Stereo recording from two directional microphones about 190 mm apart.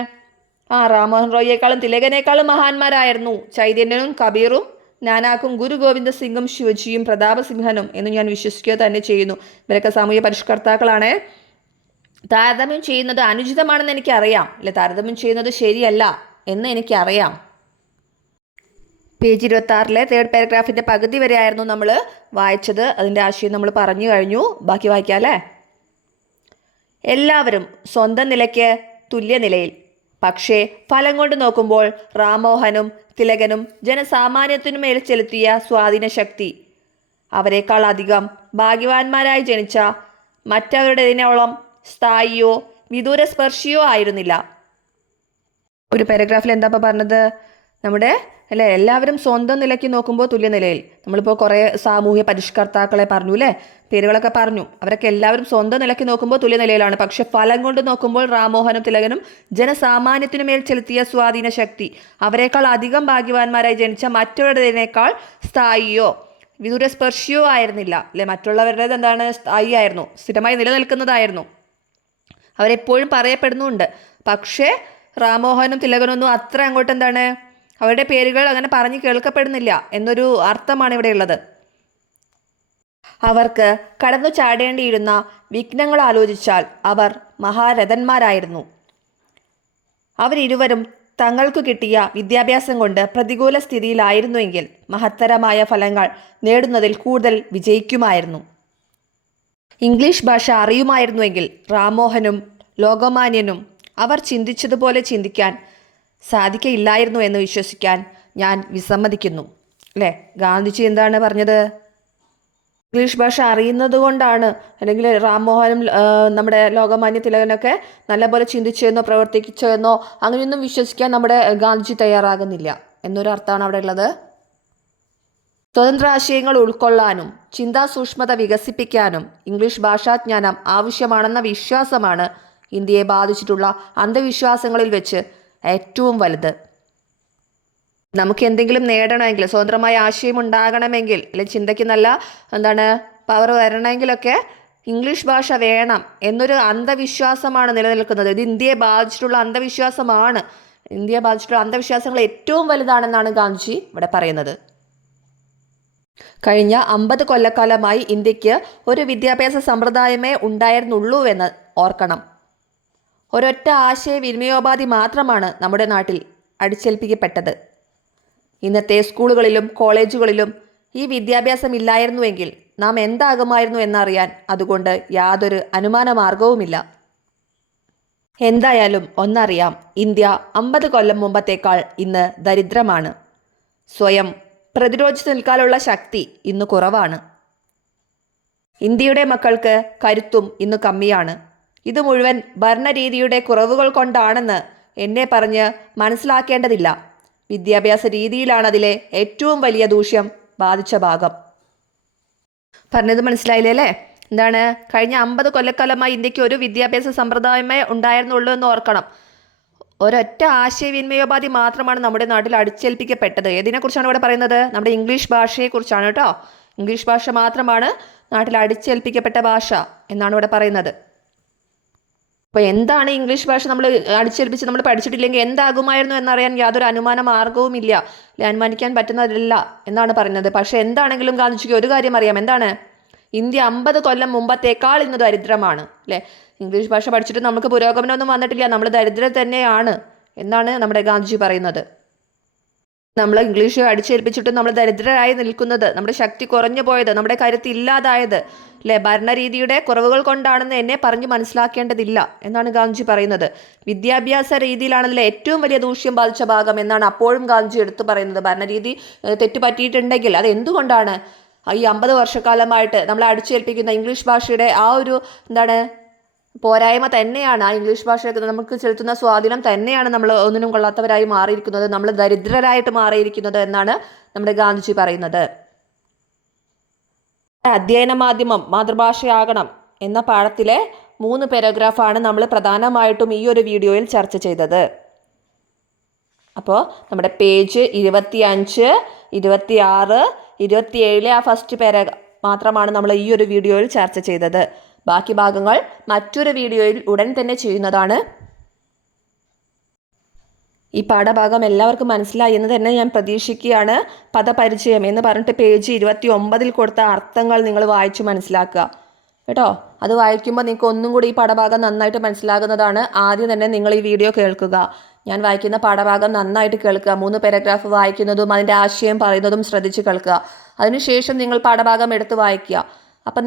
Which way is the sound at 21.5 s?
40° right (ahead or behind).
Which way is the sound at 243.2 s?
40° right (ahead or behind).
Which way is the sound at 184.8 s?
35° right (ahead or behind).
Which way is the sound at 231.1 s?
30° right (ahead or behind).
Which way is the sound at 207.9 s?
45° right (ahead or behind).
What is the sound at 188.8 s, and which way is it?
Speech, 40° right (ahead or behind).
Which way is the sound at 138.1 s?
50° right (ahead or behind).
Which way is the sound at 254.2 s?
35° right (ahead or behind).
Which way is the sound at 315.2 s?
25° right (ahead or behind).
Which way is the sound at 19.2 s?
55° right (ahead or behind).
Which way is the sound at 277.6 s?
35° right (ahead or behind).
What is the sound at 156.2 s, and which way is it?
A woman's voice, 40° right (ahead or behind).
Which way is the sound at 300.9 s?
35° right (ahead or behind).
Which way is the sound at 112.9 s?
40° right (ahead or behind).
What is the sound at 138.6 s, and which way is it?
A woman's voice, 50° right (ahead or behind).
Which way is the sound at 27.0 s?
40° right (ahead or behind).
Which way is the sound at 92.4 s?
35° right (ahead or behind).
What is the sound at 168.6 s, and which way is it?
A woman's voice, 35° right (ahead or behind).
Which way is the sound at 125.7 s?
35° right (ahead or behind).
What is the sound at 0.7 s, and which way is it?
Speech, 35° right (ahead or behind).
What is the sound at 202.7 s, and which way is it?
Speech, 45° right (ahead or behind).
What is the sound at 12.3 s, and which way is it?
Speech, 40° right (ahead or behind).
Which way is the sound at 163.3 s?
35° right (ahead or behind).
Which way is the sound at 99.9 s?
50° right (ahead or behind).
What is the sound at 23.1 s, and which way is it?
A woman's voice, 35° right (ahead or behind).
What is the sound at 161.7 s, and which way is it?
A woman's voice, 35° right (ahead or behind).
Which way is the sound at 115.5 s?
40° right (ahead or behind).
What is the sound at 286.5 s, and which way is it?
Speech, 30° right (ahead or behind).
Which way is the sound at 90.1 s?
35° right (ahead or behind).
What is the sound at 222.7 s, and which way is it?
Speech, 35° right (ahead or behind).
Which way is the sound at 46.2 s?
50° right (ahead or behind).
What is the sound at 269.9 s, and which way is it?
A woman's voice, 40° right (ahead or behind).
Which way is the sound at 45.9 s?
55° right (ahead or behind).